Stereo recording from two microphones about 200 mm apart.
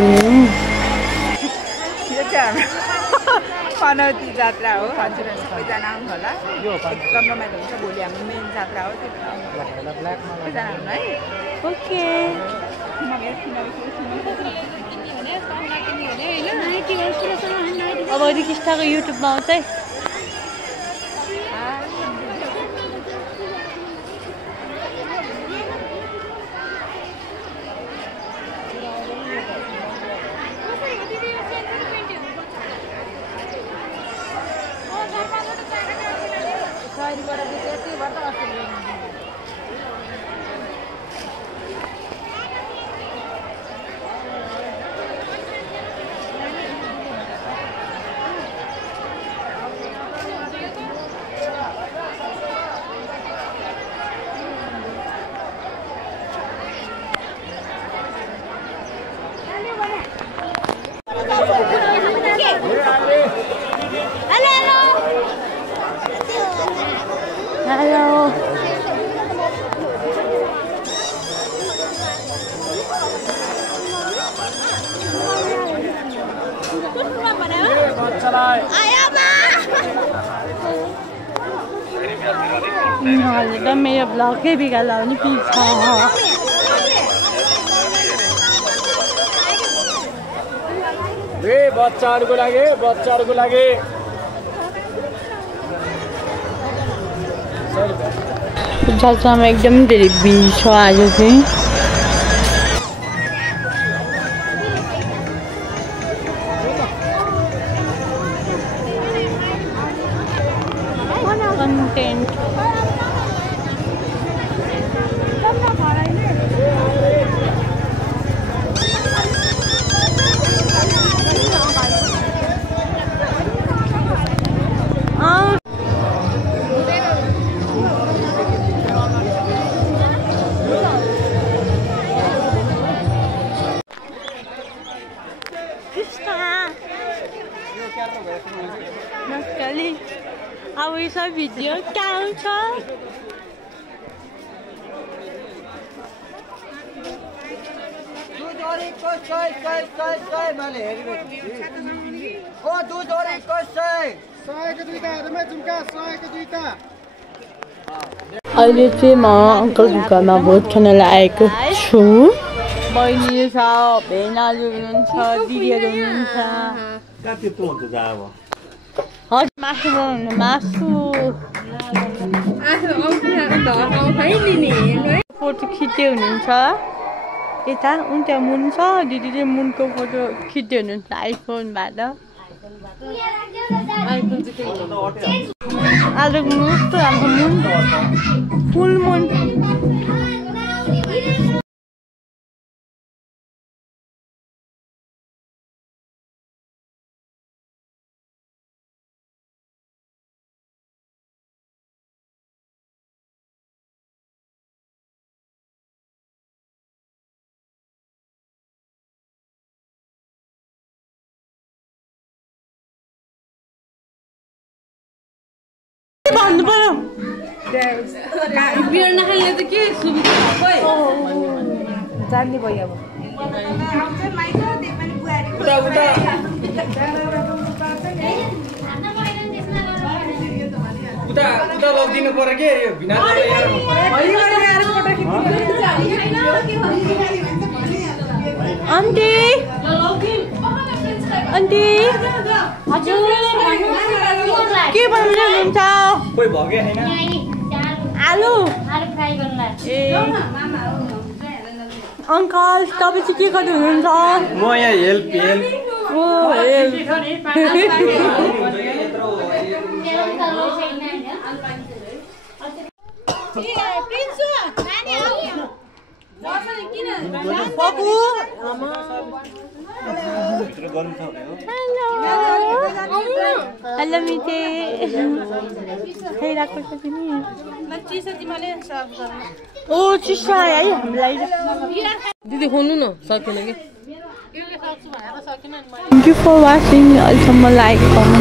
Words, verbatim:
यो चाहिँ हाम्रो पनौती जात्रा हो हजुरहरू सबैजना आउनु होला एकदम रमाइलो हुन्छ भोलि हाम्रो मेन जात्रा हो सबैजना आउनु है ओके अब रिकिस्टाको युट्युबमा आउँछ है एकदम मेरो ब्लगै बिगार्ला पनि पिन्छ ए बच्चाहरुको लागि बच्चाहरुको लागि जात्रामा एकदम धेरै भिड छ आज चाहिँ कन्टेन्ट अब ये सब वीडियो क्या होता दूध और एक को चाय चाय चाय चाय माले ओ दूध और एक को चाय चाय के दुईटा रमे झुमका चाय के दुईटा अहिले चाहिँ म अंकल घरमा भोज खानलाई आएको छु बहिनी छ भेनाजु हुनुहुन्छ दिदीहरु हुनुहुन्छ कति त हुन्छ जाब हजुर मासु बनाउनु मासु फोटो खिच्दै हुनुहुन्छ यता उन त्यहाँ मुन छ दिदीले मुनको फोटो खिच्दै हुनुहुन्छ आइफोनबाट आज मुस्तो हाम्रो मुन फुल मुन भन्नु पर्यो बियर नखाने त के सुविधा भयो जान्ने भयो अब उता उता उता उता लगिदिनु पर्यो के यो भिना यार यार फोटो खिच्नु आन्टी आन्टी हजुर के बनाउनु हुन्छ कोही भगे हैन आलु आलु फ्राई गर्नुला ए अंकल तपाईं चाहिँ के गर्दै हुनुहुन्छ म यहाँ हेल्प हेल्प ओ हेल्प प्रिन्सु नानी आऊ जसरी किन बाबु आमा Hello. Hello Mite. Hey राख्नु सक्छ नि म चिसो तिमीले सर्भ गर्नु ओ चिसो आयो है हामीलाई दिदी खोल्नु न सकिन के यसले सक्छु भनेर सकिन नि Thank you for watching. Also like comment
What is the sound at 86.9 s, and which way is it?
Music, 50° left (ahead or behind).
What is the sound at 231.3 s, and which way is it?
Speech, 50° right (ahead or behind).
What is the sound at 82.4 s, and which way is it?
Children playing, 45° left (ahead or behind).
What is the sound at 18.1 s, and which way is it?
A woman's voice, 5° left (ahead or behind).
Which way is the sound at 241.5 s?
5° left (ahead or behind).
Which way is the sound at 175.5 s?
Centre (ahead or behind).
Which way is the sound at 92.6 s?
20° right (ahead or behind).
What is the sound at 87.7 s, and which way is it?
Music, 15° left (ahead or behind).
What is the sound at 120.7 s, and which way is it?
Music, 35° left (ahead or behind).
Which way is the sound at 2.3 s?
10° left (ahead or behind).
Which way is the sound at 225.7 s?
45° right (ahead or behind).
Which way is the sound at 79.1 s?
55° left (ahead or behind).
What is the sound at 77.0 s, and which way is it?
Chatter, 25° left (ahead or behind).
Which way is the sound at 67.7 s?
10° right (ahead or behind).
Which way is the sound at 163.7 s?
20° left (ahead or behind).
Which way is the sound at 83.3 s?
10° right (ahead or behind).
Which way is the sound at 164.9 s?
5° right (ahead or behind).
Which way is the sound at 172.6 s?
45° right (ahead or behind).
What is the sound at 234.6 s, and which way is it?
Music, 50° left (ahead or behind).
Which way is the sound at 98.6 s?
Centre (ahead or behind).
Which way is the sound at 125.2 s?
5° right (ahead or behind).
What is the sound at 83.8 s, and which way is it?
A woman's voice, centre (ahead or behind).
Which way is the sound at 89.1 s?
30° left (ahead or behind).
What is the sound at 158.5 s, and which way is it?
Speech, centre (ahead or behind).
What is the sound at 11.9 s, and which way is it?
Speech, 15° left (ahead or behind).